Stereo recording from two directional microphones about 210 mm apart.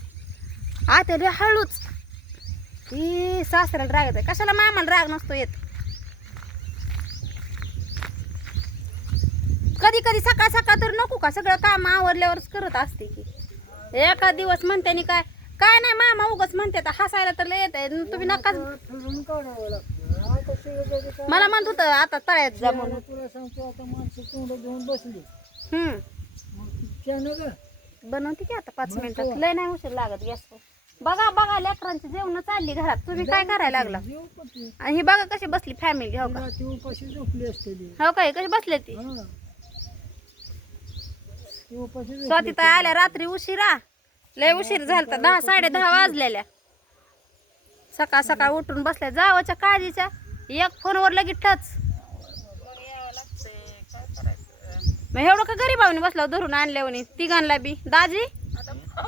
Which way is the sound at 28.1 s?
10° left (ahead or behind).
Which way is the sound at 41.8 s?
5° left (ahead or behind).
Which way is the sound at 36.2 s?
10° right (ahead or behind).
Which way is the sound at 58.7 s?
20° left (ahead or behind).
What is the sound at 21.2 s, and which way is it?
Speech, 20° left (ahead or behind).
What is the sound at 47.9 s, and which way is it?
A woman's voice, 20° left (ahead or behind).